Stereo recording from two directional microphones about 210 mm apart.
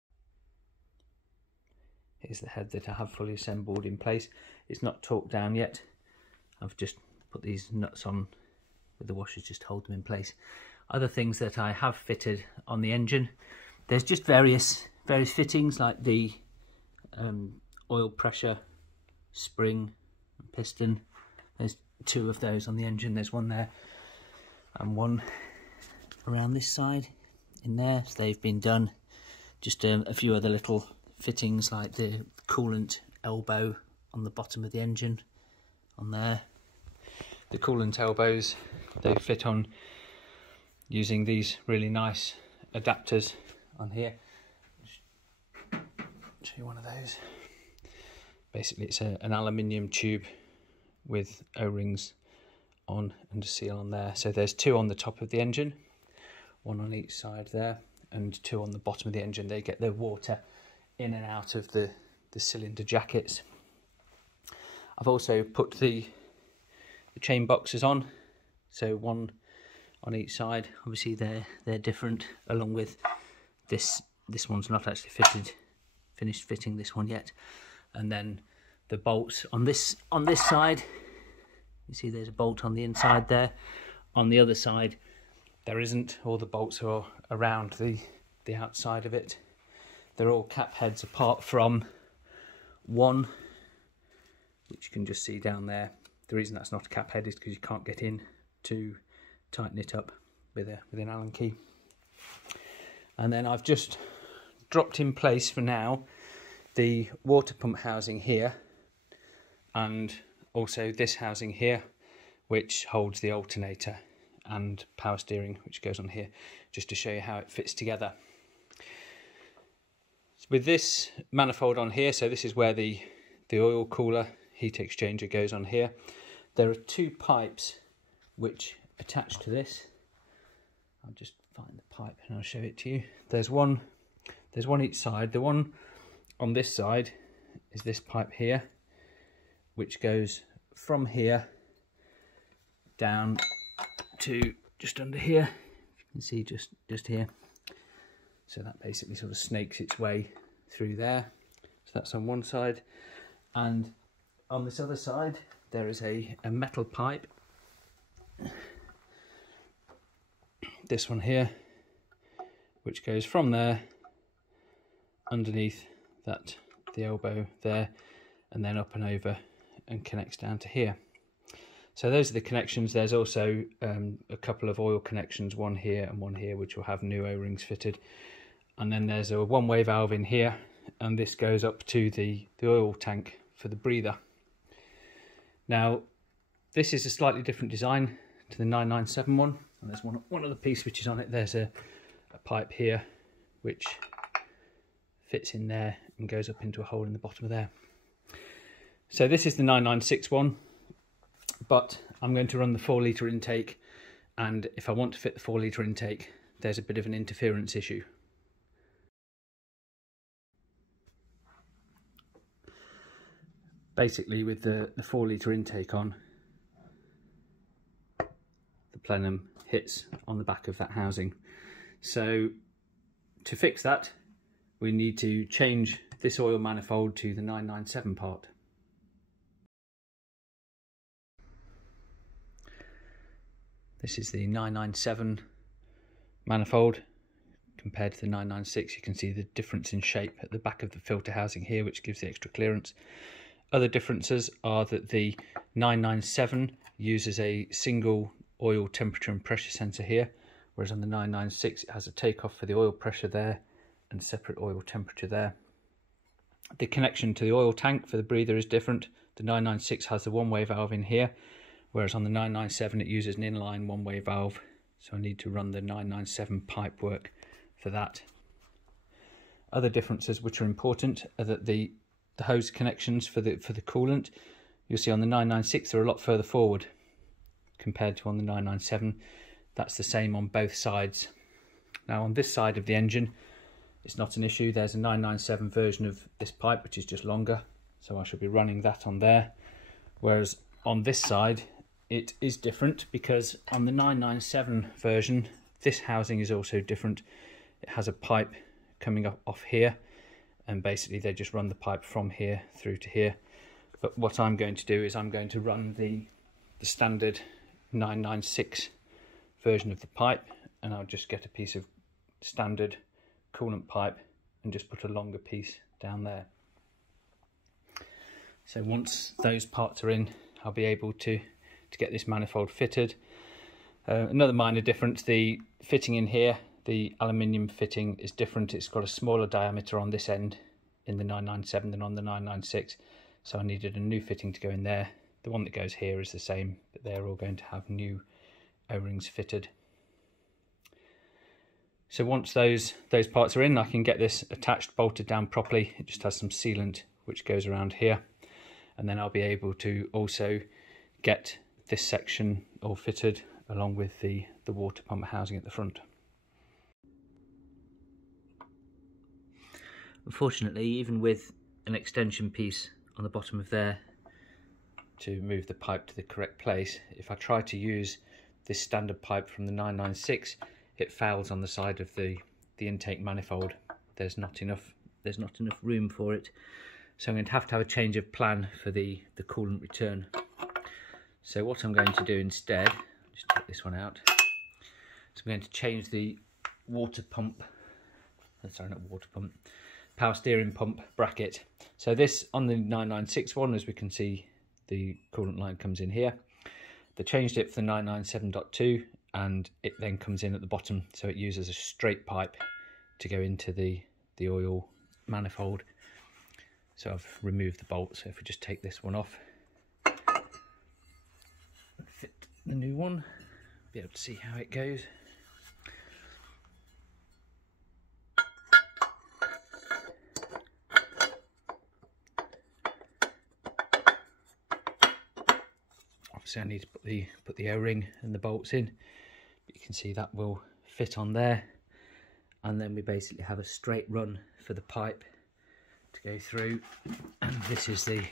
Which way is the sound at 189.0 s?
20° left (ahead or behind).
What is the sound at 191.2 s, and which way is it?
Speech, 5° left (ahead or behind).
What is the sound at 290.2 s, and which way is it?
Speech, 30° left (ahead or behind).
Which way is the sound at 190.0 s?
40° left (ahead or behind).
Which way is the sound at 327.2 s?
25° left (ahead or behind).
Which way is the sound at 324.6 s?
Centre (ahead or behind).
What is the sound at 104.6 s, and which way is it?
Speech, centre (ahead or behind).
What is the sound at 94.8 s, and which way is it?
Speech, 15° left (ahead or behind).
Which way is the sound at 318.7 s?
50° right (ahead or behind).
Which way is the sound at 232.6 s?
5° left (ahead or behind).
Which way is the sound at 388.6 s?
5° right (ahead or behind).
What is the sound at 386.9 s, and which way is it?
Speech, 40° left (ahead or behind).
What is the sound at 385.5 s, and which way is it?
Speech, centre (ahead or behind).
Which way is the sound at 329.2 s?
30° left (ahead or behind).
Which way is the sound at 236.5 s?
Centre (ahead or behind).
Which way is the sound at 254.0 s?
10° right (ahead or behind).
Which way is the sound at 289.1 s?
35° left (ahead or behind).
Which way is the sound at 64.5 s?
20° left (ahead or behind).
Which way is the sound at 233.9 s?
Centre (ahead or behind).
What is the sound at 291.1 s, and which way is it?
Speech, 15° left (ahead or behind).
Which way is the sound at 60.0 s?
25° right (ahead or behind).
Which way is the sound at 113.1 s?
5° left (ahead or behind).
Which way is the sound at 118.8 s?
Centre (ahead or behind).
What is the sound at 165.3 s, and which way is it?
Speech, centre (ahead or behind).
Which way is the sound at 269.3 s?
10° left (ahead or behind).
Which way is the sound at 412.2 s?
35° left (ahead or behind).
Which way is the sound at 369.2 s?
Centre (ahead or behind).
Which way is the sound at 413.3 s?
15° left (ahead or behind).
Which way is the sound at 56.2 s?
5° right (ahead or behind).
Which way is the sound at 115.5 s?
Centre (ahead or behind).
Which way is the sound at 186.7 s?
5° left (ahead or behind).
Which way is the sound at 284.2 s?
15° left (ahead or behind).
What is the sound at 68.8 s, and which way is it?
Speech, 30° left (ahead or behind).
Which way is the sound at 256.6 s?
5° right (ahead or behind).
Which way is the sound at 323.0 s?
5° right (ahead or behind).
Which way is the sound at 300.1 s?
Centre (ahead or behind).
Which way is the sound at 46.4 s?
20° right (ahead or behind).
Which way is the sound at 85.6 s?
10° right (ahead or behind).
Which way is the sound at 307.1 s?
10° right (ahead or behind).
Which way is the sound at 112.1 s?
Centre (ahead or behind).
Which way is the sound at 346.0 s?
5° right (ahead or behind).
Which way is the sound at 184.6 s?
5° left (ahead or behind).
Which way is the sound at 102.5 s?
30° left (ahead or behind).